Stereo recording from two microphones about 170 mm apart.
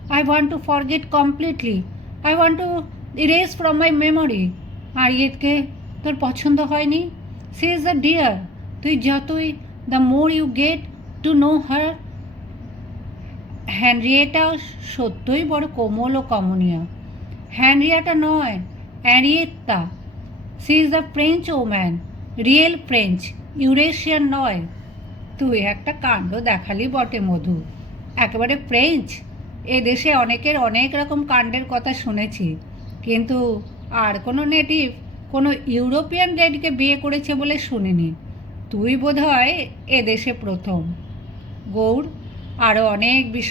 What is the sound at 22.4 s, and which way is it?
A woman's voice, 40° right (ahead or behind).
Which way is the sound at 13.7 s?
40° right (ahead or behind).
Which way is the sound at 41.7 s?
40° right (ahead or behind).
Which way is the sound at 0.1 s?
40° right (ahead or behind).